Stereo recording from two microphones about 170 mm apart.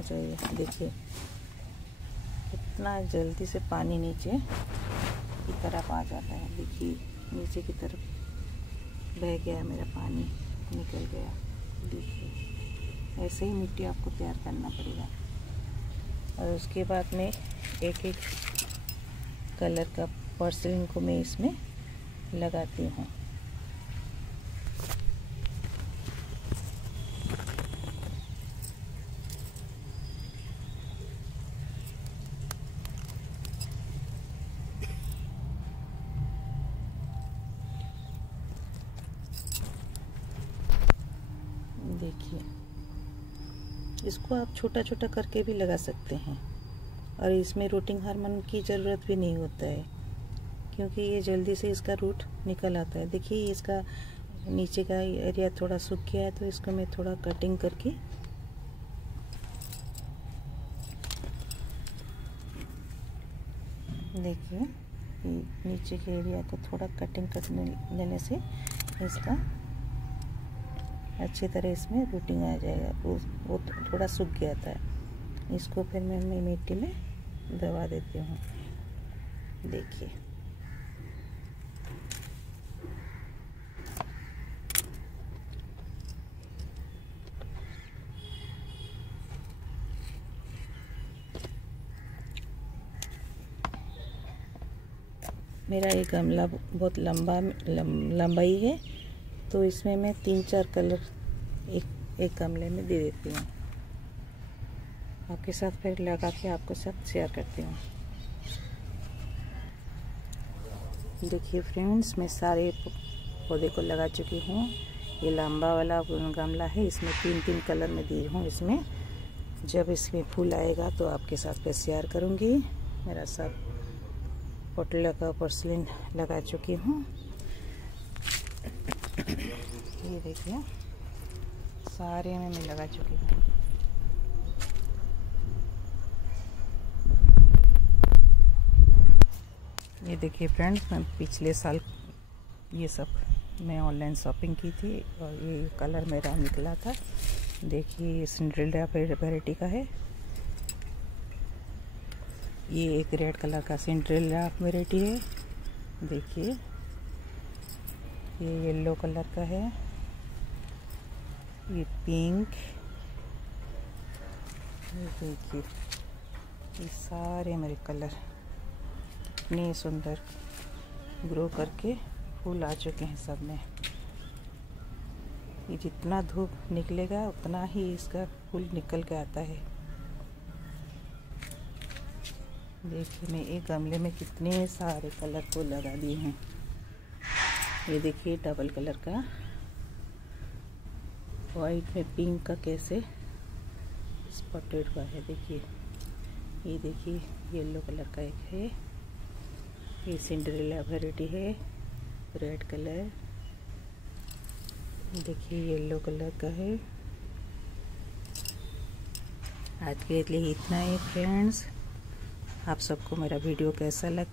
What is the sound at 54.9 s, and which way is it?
Speech, 30° right (ahead or behind).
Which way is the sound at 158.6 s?
10° left (ahead or behind).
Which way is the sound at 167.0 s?
5° left (ahead or behind).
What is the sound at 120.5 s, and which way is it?
Speech, 20° left (ahead or behind).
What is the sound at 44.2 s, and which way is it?
Speech, 30° right (ahead or behind).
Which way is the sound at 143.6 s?
5° left (ahead or behind).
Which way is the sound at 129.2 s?
5° left (ahead or behind).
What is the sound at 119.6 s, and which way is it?
Speech, 5° left (ahead or behind).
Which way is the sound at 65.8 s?
20° right (ahead or behind).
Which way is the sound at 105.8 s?
10° right (ahead or behind).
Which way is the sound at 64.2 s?
15° right (ahead or behind).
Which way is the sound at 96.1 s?
30° right (ahead or behind).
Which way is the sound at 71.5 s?
15° right (ahead or behind).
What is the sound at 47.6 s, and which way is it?
Speech, 30° right (ahead or behind).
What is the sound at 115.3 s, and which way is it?
Speech, 10° left (ahead or behind).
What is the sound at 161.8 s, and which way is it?
Speech, 10° left (ahead or behind).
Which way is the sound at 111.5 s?
20° left (ahead or behind).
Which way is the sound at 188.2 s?
10° left (ahead or behind).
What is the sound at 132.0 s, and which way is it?
Speech, centre (ahead or behind).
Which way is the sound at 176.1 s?
Centre (ahead or behind).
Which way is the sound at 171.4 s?
Centre (ahead or behind).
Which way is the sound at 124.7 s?
20° left (ahead or behind).